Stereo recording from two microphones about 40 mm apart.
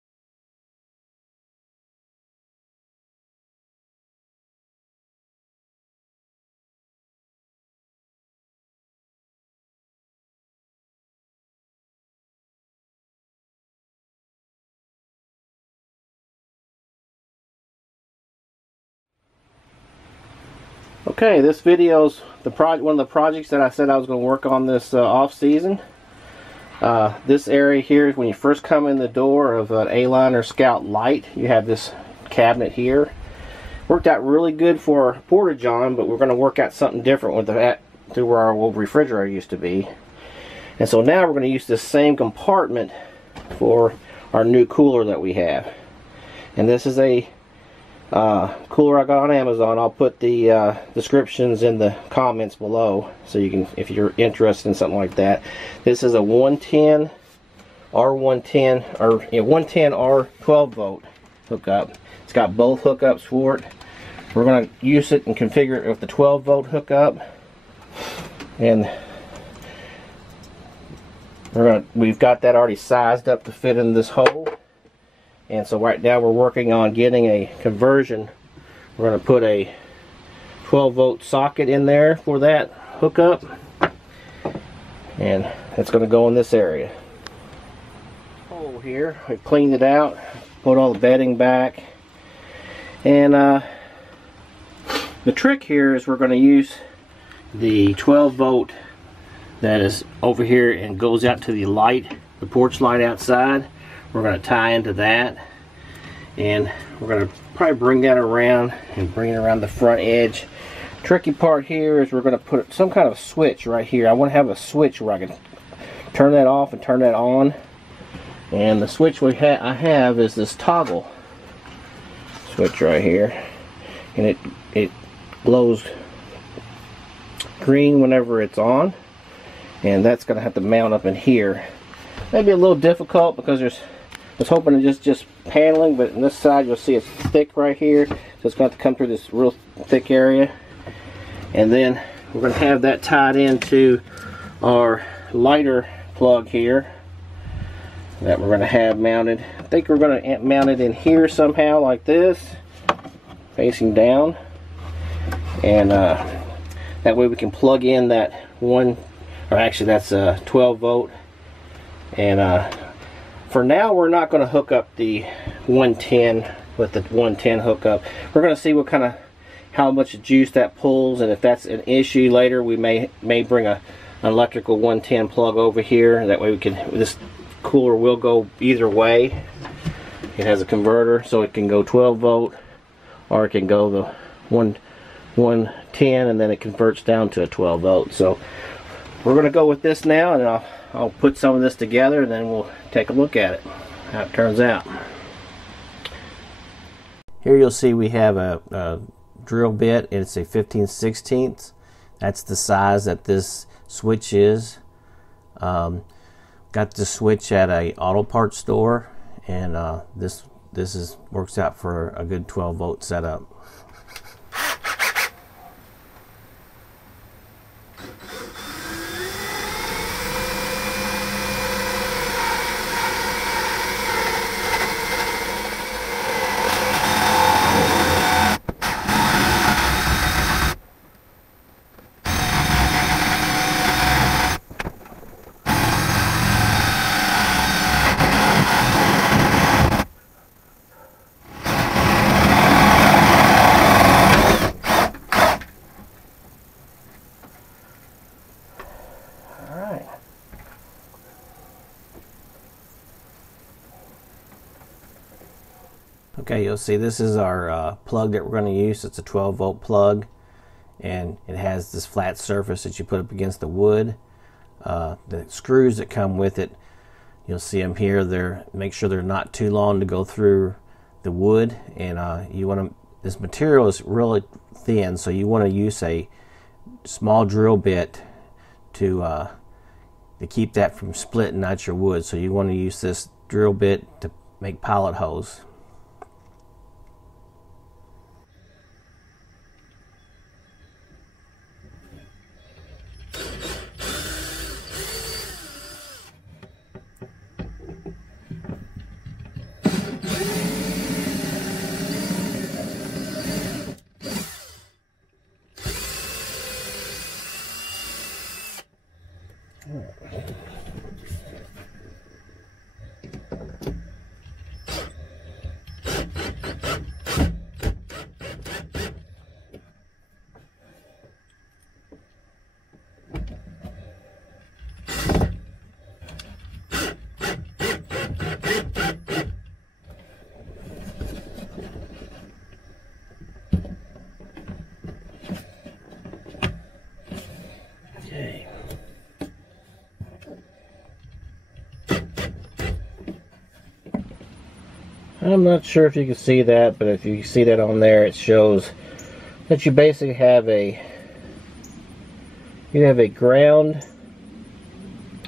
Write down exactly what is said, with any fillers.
Okay, this video's the pro one of the projects that I said I was going to work on this uh, off season. Uh, this area here, when you first come in the door of an A-Line or Scout Light, you have this cabinet here. Worked out really good for Porta-John, but we're going to work out something different with that to where our old refrigerator used to be. And so now we're going to use this same compartment for our new cooler that we have. And this is a Uh, cooler I got on Amazon. I'll put the uh, descriptions in the comments below, so you can, if you're interested in something like that. This is a one ten R one ten or you know, one ten R twelve volt hookup. It's got both hookups for it. We're going to use it and configure it with the twelve volt hookup, and we're going to, we've got that already sized up to fit in this hole. And so right now we're working on getting a conversion. We're going to put a twelve volt socket in there for that hookup, and it's going to go in this area. Hole here, we cleaned it out, put all the bedding back, and uh, the trick here is we're going to use the twelve volt that is over here and goes out to the light, the porch light outside. We're going to tie into that, and we're going to probably bring that around and bring it around the front edge. Tricky part here is we're going to put some kind of switch right here. I want to have a switch where I can turn that off and turn that on. And the switch we ha I have is this toggle switch right here, and it it glows green whenever it's on, and that's going to have to mount up in here. Maybe a little difficult because there's I was hoping to just just paneling, but on this side you'll see it's thick right here, so it's going to have to come through this real thick area. And then we're going to have that tied into our lighter plug here that we're going to have mounted. I think we're going to mount it in here somehow, like this, facing down, and uh, that way we can plug in that one, or actually that's a twelve volt. And uh, for now we're not going to hook up the one ten with the one ten hookup. We're going to see what kind of how much juice that pulls, and if that's an issue later, we may may bring a an electrical one ten plug over here. That way we can, this cooler will go either way. It has a converter, so it can go twelve volt or it can go the one one ten and then it converts down to a twelve volt. So we're going to go with this now, and I'll, I'll put some of this together and then we'll take a look at it, how it turns out. Here you'll see we have a, a drill bit, and it's a fifteen sixteenths. That's the size that this switch is. Um, got the switch at a auto parts store, and uh, this this is works out for a good twelve volt setup. Okay, you'll see this is our uh, plug that we're going to use. It's a twelve volt plug, and it has this flat surface that you put up against the wood. Uh, the screws that come with it, you'll see them here. They're make sure they're not too long to go through the wood, and uh, you want to. This material is really thin, so you want to use a small drill bit to uh, to keep that from splitting out your wood. So you want to use this drill bit to make pilot holes. I'm not sure if you can see that, but if you see that on there, it shows that you basically have a you have a ground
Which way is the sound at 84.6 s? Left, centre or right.
Centre.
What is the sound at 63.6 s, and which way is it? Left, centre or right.
Mechanisms, centre.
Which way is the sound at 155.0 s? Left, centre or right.
Centre.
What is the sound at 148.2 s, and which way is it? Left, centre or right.
Speech, centre.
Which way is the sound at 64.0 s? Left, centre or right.
Centre.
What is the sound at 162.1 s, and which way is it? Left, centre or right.
Speech, centre.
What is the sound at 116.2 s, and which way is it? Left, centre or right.
Speech, centre.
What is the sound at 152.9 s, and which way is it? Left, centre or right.
Wood, centre.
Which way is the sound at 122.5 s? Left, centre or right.
Centre.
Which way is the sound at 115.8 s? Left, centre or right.
Centre.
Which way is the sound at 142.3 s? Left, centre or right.
Centre.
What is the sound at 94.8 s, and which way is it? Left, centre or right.
Speech, centre.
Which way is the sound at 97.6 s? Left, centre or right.
Centre.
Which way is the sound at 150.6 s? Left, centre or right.
Centre.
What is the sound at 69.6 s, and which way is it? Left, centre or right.
Music, centre.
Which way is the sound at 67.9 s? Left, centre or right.
Centre.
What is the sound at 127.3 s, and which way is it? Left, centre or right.
Speech, centre.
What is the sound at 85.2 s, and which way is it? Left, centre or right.
Speech, centre.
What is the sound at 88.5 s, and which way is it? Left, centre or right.
Speech, centre.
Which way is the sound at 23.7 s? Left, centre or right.
Centre.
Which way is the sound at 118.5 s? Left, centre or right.
Centre.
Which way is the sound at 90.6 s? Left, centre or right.
Centre.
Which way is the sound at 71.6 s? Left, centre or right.
Centre.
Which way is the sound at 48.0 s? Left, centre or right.
Centre.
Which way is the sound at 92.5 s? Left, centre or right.
Centre.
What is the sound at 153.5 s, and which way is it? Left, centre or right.
Speech, centre.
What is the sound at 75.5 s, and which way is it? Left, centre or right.
Speech, centre.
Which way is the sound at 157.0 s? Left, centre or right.
Centre.